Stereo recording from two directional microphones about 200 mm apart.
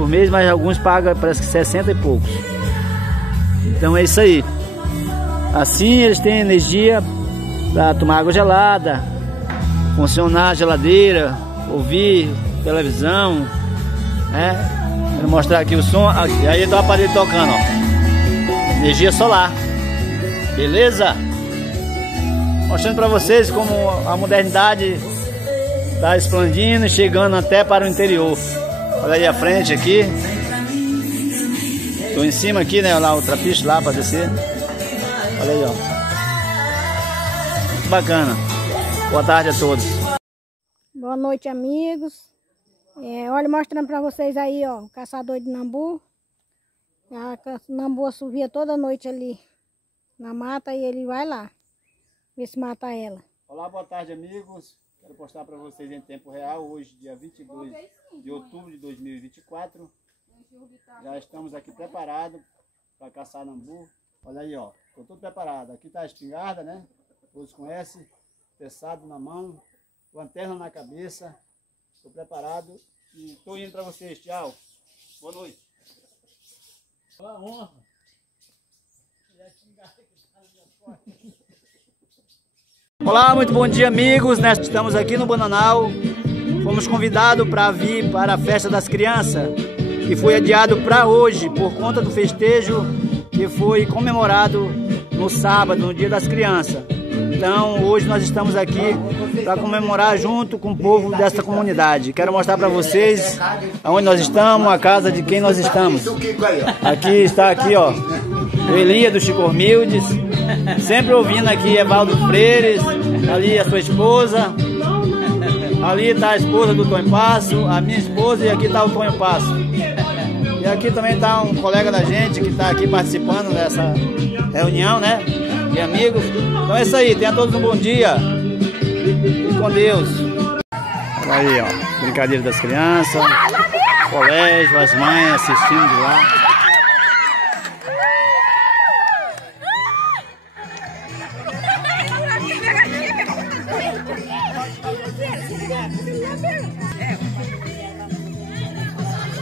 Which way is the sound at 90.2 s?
5° right (ahead or behind).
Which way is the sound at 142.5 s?
50° right (ahead or behind).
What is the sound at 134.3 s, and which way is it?
Speech, centre (ahead or behind).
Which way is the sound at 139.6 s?
25° right (ahead or behind).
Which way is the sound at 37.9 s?
5° right (ahead or behind).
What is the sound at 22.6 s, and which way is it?
Speech, centre (ahead or behind).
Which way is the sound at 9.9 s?
5° right (ahead or behind).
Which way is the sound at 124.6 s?
5° left (ahead or behind).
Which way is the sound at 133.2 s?
15° right (ahead or behind).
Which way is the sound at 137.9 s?
55° right (ahead or behind).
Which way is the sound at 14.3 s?
10° right (ahead or behind).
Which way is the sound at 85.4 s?
Centre (ahead or behind).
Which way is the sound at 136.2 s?
40° right (ahead or behind).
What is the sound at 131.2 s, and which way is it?
Speech, 20° right (ahead or behind).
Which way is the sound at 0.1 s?
5° right (ahead or behind).